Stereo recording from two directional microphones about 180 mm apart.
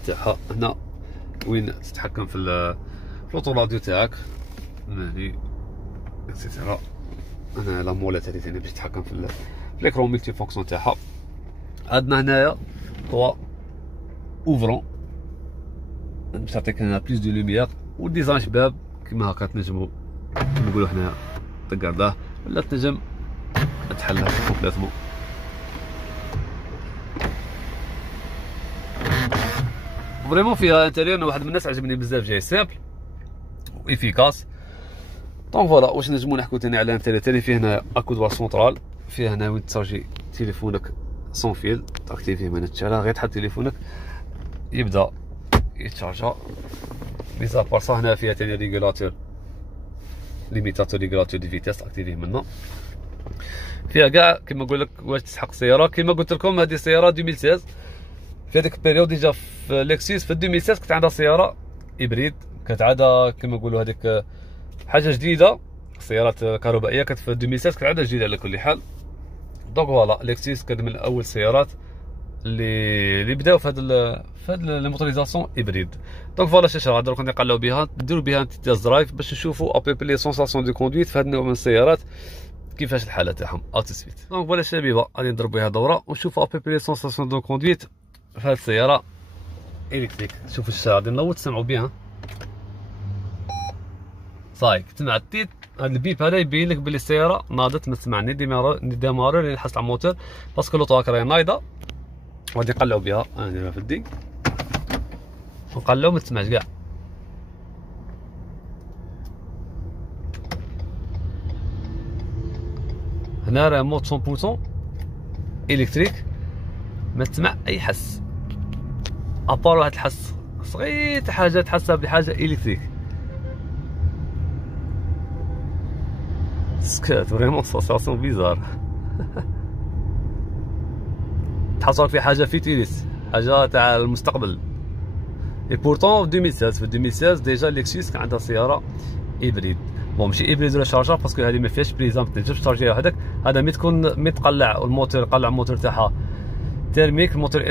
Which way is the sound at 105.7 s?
10° left (ahead or behind).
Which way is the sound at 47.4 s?
20° left (ahead or behind).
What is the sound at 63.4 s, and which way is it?
Speech, 30° left (ahead or behind).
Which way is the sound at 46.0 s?
10° left (ahead or behind).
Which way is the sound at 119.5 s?
Centre (ahead or behind).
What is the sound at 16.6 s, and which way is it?
Speech, 5° right (ahead or behind).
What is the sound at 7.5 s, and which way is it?
Speech, 20° left (ahead or behind).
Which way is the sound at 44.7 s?
5° right (ahead or behind).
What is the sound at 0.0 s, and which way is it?
Speech, 25° left (ahead or behind).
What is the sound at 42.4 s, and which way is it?
Speech, 10° left (ahead or behind).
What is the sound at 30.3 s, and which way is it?
Speech, 5° right (ahead or behind).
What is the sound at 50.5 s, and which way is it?
Speech, 15° left (ahead or behind).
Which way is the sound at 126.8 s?
15° left (ahead or behind).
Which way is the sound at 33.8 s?
10° left (ahead or behind).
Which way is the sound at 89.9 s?
15° left (ahead or behind).